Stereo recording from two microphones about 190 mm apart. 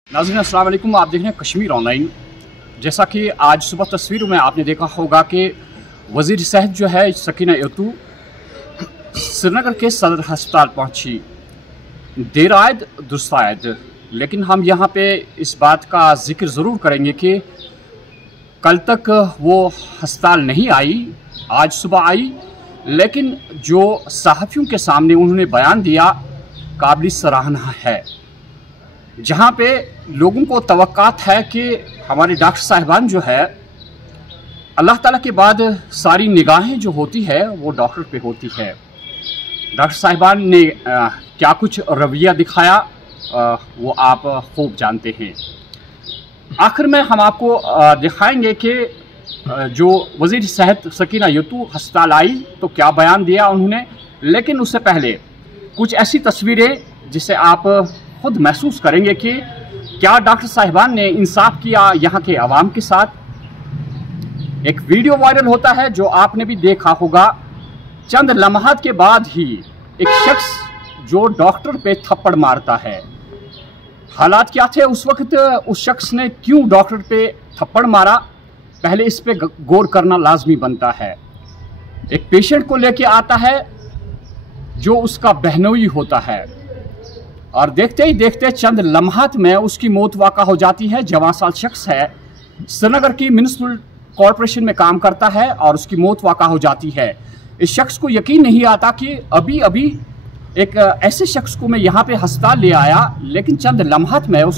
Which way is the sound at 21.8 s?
15° right (ahead or behind).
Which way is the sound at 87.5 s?
25° right (ahead or behind).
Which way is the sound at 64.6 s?
20° right (ahead or behind).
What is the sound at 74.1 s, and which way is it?
A man's voice, 20° right (ahead or behind).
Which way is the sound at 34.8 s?
20° right (ahead or behind).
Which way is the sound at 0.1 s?
15° right (ahead or behind).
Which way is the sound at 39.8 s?
10° right (ahead or behind).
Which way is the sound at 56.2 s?
20° right (ahead or behind).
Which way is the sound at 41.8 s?
15° right (ahead or behind).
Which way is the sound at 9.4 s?
15° right (ahead or behind).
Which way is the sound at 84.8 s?
25° right (ahead or behind).